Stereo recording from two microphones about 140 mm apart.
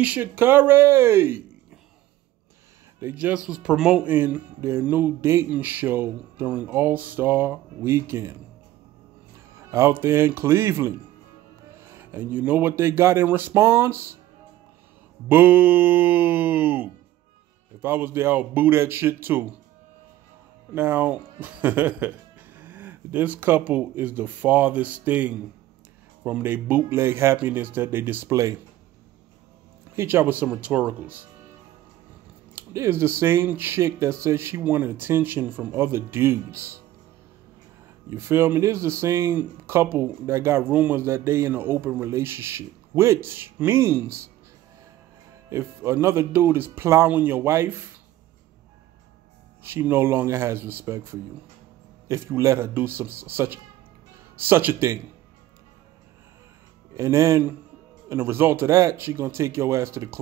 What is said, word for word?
Ayesha Curry. They just was promoting their new dating show during All-Star Weekend out there in Cleveland. And you know what they got in response? Boo! If I was there, I would boo that shit too. Now, this couple is the farthest thing from their bootleg happiness that they display. Hit y'all with some rhetoricals. There's the same chick that said she wanted attention from other dudes. You feel me? There's the same couple that got rumors that they in an open relationship. Which means if another dude is plowing your wife, she no longer has respect for you. If you let her do some such such a thing. And then, in the result of that, she gonna take your ass to the clinic.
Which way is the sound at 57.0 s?
20° right (ahead or behind).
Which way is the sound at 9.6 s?
20° right (ahead or behind).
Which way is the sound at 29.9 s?
15° right (ahead or behind).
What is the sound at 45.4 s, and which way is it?
A man's voice, 20° right (ahead or behind).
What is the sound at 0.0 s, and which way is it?
Speech, 10° right (ahead or behind).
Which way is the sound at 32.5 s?
20° right (ahead or behind).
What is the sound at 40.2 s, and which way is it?
A man's voice, 20° right (ahead or behind).